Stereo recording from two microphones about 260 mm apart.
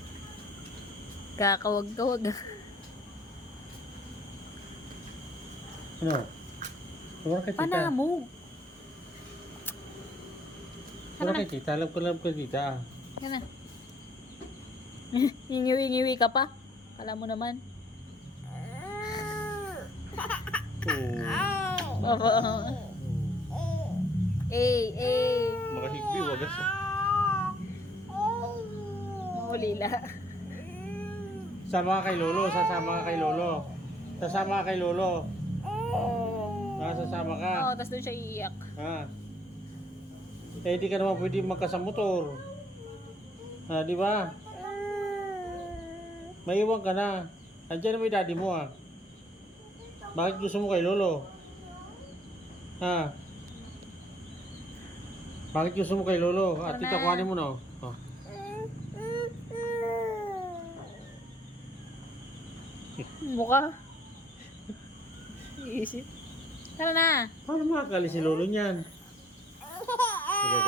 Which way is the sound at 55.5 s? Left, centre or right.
Centre.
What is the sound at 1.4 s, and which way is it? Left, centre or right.
A woman's voice, centre.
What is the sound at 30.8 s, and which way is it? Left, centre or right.
Cat, centre.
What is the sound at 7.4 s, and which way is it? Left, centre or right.
A woman's voice, centre.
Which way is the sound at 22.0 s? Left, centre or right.
Centre.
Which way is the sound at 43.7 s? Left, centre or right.
Left.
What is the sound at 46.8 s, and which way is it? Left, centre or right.
Speech, left.